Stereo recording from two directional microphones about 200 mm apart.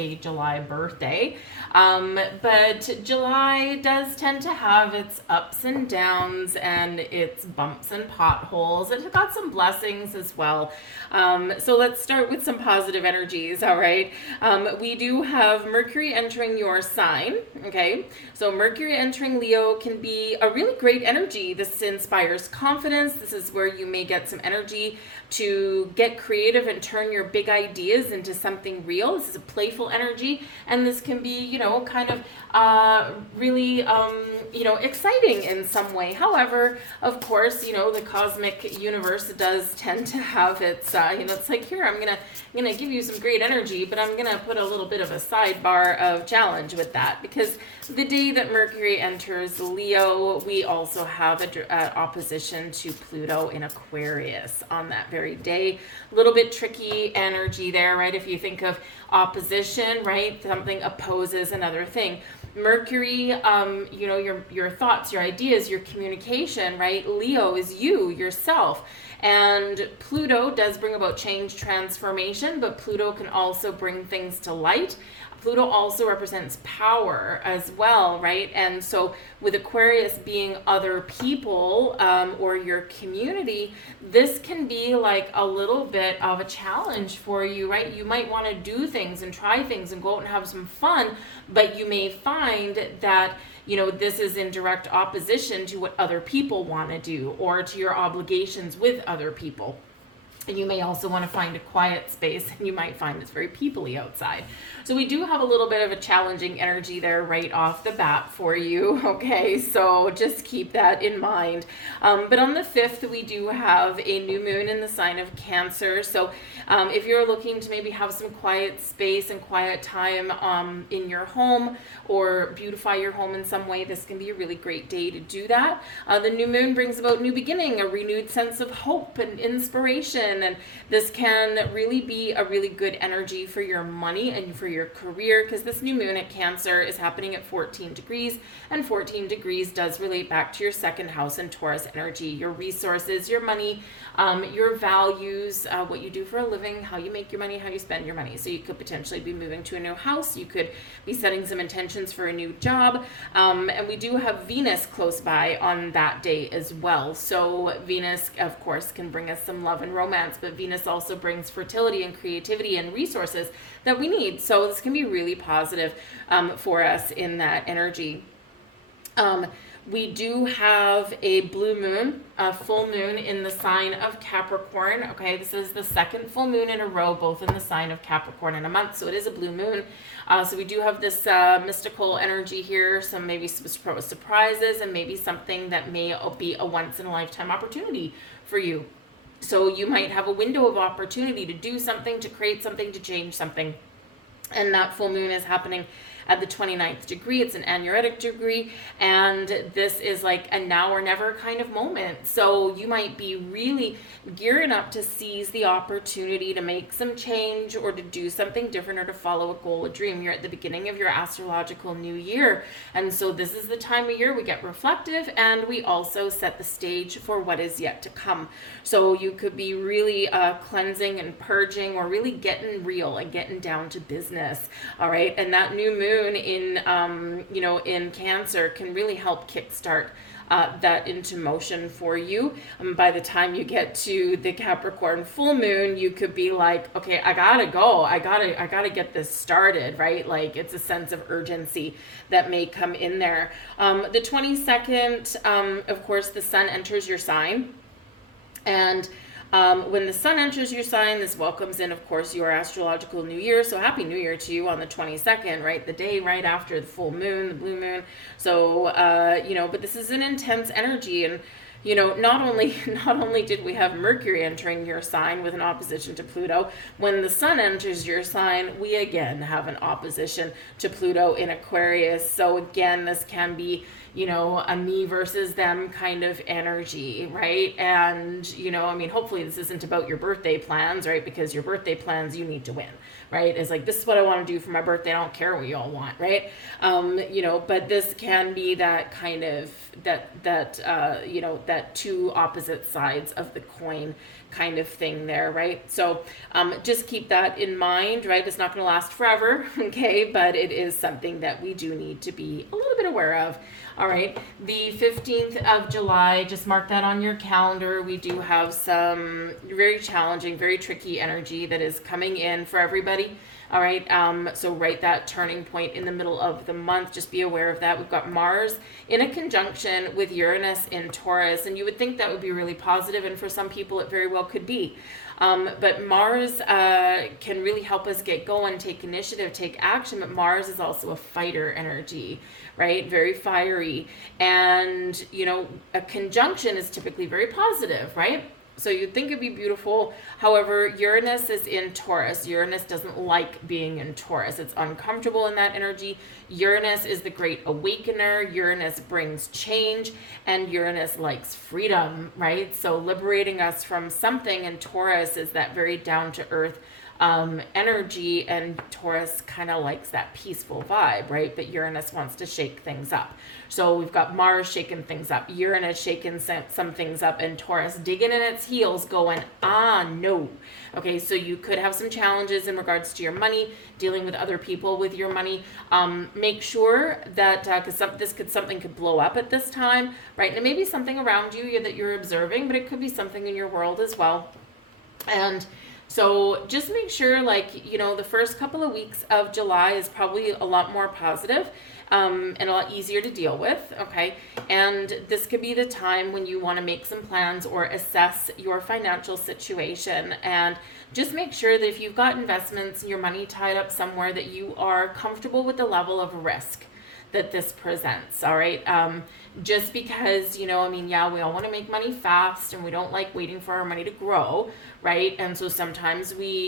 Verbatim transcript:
a July birthday. Um, but July does tend to have its ups and downs and its bumps and potholes. It's got some blessings as well. Um, so let's start with some positive energies, all right? Um, we do have Mercury entering your sign, okay? So Mercury entering Leo can be a really great energy. This inspires confidence. This is where you may get some energy to get creative and turn your big ideas into something real. This is a playful energy, and this can be, you know, kind of uh, really, um, you know, exciting in some way. However, of course, you know, the cosmic universe does tend to have its, uh, you know, it's like, here, I'm gonna, I'm gonna give you some great energy, but I'm gonna put a little bit of a sidebar of challenge with that, because the day that Mercury enters Leo, we also have an opposition to Pluto in Aquarius on that very day. A little bit tricky energy there, right? If you think of opposition, right? Something opposes another thing. Mercury, um, you know, your your thoughts, your ideas, your communication, right? Leo is you, yourself. And Pluto does bring about change, transformation, but Pluto can also bring things to light. Pluto also represents power as well, right? And so with Aquarius being other people um, or your community, this can be like a little bit of a challenge for you, right? You might want to do things and try things and go out and have some fun, but you may find that, you know, this is in direct opposition to what other people want to do or to your obligations with other people. And you may also want to find a quiet space, and you might find it's very people-y outside. So we do have a little bit of a challenging energy there right off the bat for you, okay? So just keep that in mind. Um, but on the fifth, we do have a new moon in the sign of Cancer. So um, if you're looking to maybe have some quiet space and quiet time um, in your home or beautify your home in some way, this can be a really great day to do that. Uh, the new moon brings about new beginning, a renewed sense of hope and inspiration. And this can really be a really good energy for your money and for your career, because this new moon at Cancer is happening at fourteen degrees, and fourteen degrees does relate back to your second house and Taurus energy, your resources, your money, um, your values, uh, what you do for a living, how you make your money, how you spend your money. So you could potentially be moving to a new house. You could be setting some intentions for a new job. Um, and we do have Venus close by on that day as well. So Venus, of course, can bring us some love and romance. But Venus also brings fertility and creativity and resources that we need. So this can be really positive um, for us in that energy. Um, we do have a blue moon, a full moon in the sign of Capricorn. Okay, this is the second full moon in a row, both in the sign of Capricorn in a month. So it is a blue moon. Uh, so we do have this uh, mystical energy here, some maybe some surprises, and maybe something that may be a once in a lifetime opportunity for you. So you might have a window of opportunity to do something, to create something, to change something. And that full moon is happening at the twenty-ninth degree. It's an aneretic degree, and this is like a now or never kind of moment. So you might be really gearing up to seize the opportunity to make some change or to do something different or to follow a goal, a dream. You're at the beginning of your astrological new year. And so this is the time of year we get reflective, and we also set the stage for what is yet to come. So you could be really uh, cleansing and purging, or really getting real and getting down to business. All right. And that new moon in, um, you know, in Cancer can really help kickstart Uh, that into motion for you. Um, by the time you get to the Capricorn full moon, you could be like, okay, I gotta go. I gotta, I gotta get this started, right? Like, it's a sense of urgency that may come in there. Um, the twenty-second, um, of course, the sun enters your sign. And Um, when the sun enters your sign, this welcomes in, of course, your astrological new year. So happy new year to you on the twenty-second, right? The day right after the full moon, the blue moon. So, uh, you know, but this is an intense energy. And, you know, not only, not only did we have Mercury entering your sign with an opposition to Pluto, when the sun enters your sign, we again have an opposition to Pluto in Aquarius. So again, this can be, you know, a me versus them kind of energy, right? And, you know, I mean, hopefully this isn't about your birthday plans, right? Because your birthday plans, you need to win, right? It's like, this is what I want to do for my birthday. I don't care what you all want, right? Um, you know, but this can be that kind of, that, that, uh, you know, that two opposite sides of the coin kind of thing there, right? So um, just keep that in mind, right? It's not going to last forever, okay? But it is something that we do need to be a little bit aware of. All right, the fifteenth of July, just mark that on your calendar. We do have some very challenging, very tricky energy that is coming in for everybody. All right, um, so write that turning point in the middle of the month. Just be aware of that. We've got Mars in a conjunction with Uranus in Taurus, and you would think that would be really positive, and for some people it very well could be. Um, but Mars uh, can really help us get going, take initiative, take action, but Mars is also a fighter energy, right? Very fiery. And, you know, a conjunction is typically very positive, right? So you'd think it'd be beautiful. However, Uranus is in Taurus. Uranus doesn't like being in Taurus. It's uncomfortable in that energy. Uranus is the great awakener. Uranus brings change, and Uranus likes freedom, right? So liberating us from something, and Taurus is that very down to earth um, energy, and Taurus kind of likes that peaceful vibe, right? But Uranus wants to shake things up. So we've got Mars shaking things up, Uranus shaking some, some things up, and Taurus digging in its heels going, ah, no. Okay, so you could have some challenges in regards to your money, dealing with other people with your money. Um, make sure that, because uh, this could, something could blow up at this time, right? And it may be something around you that you're observing, but it could be something in your world as well. And so just make sure, like, you know, the first couple of weeks of July is probably a lot more positive. Um, and a lot easier to deal with, okay? And this could be the time when you want to make some plans or assess your financial situation. And just make sure that if you've got investments and your money tied up somewhere, that you are comfortable with the level of risk that this presents, all right? Um, just because, you know, I mean, yeah, we all want to make money fast, and we don't like waiting for our money to grow, right? And so sometimes we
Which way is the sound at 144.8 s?
50° left (ahead or behind).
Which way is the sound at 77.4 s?
50° left (ahead or behind).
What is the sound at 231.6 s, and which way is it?
A woman's voice, 50° left (ahead or behind).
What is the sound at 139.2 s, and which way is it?
A woman's voice, 50° left (ahead or behind).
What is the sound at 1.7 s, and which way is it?
A woman's voice, 50° left (ahead or behind).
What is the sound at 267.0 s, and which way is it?
A woman's voice, 55° left (ahead or behind).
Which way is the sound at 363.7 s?
50° left (ahead or behind).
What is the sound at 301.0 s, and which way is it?
A woman's voice, 50° left (ahead or behind).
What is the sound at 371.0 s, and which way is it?
Speech, 50° left (ahead or behind).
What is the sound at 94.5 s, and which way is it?
A woman's voice, 50° left (ahead or behind).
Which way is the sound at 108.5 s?
50° left (ahead or behind).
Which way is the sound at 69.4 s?
50° left (ahead or behind).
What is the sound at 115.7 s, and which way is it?
A woman's voice, 50° left (ahead or behind).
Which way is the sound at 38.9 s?
50° left (ahead or behind).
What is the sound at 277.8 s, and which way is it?
A woman's voice, 55° left (ahead or behind).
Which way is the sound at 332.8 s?
50° left (ahead or behind).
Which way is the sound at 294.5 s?
50° left (ahead or behind).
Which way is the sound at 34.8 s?
50° left (ahead or behind).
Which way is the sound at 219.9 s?
50° left (ahead or behind).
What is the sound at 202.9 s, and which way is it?
A woman's voice, 50° left (ahead or behind).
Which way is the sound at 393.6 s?
50° left (ahead or behind).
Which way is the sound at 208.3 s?
50° left (ahead or behind).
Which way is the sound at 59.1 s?
50° left (ahead or behind).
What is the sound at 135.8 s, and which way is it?
A woman's voice, 50° left (ahead or behind).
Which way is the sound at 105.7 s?
50° left (ahead or behind).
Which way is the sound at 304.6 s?
50° left (ahead or behind).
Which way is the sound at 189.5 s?
50° left (ahead or behind).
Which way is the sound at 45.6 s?
50° left (ahead or behind).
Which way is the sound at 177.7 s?
50° left (ahead or behind).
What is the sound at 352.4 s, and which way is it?
A woman's voice, 50° left (ahead or behind).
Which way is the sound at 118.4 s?
50° left (ahead or behind).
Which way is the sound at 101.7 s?
50° left (ahead or behind).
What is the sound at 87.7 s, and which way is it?
Speech, 50° left (ahead or behind).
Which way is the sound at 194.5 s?
50° left (ahead or behind).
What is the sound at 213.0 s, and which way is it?
A woman's voice, 50° left (ahead or behind).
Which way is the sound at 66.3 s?
50° left (ahead or behind).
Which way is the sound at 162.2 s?
50° left (ahead or behind).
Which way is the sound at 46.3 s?
50° left (ahead or behind).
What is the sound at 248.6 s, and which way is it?
A woman's voice, 50° left (ahead or behind).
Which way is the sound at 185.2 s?
50° left (ahead or behind).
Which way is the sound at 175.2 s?
50° left (ahead or behind).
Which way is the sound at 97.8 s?
50° left (ahead or behind).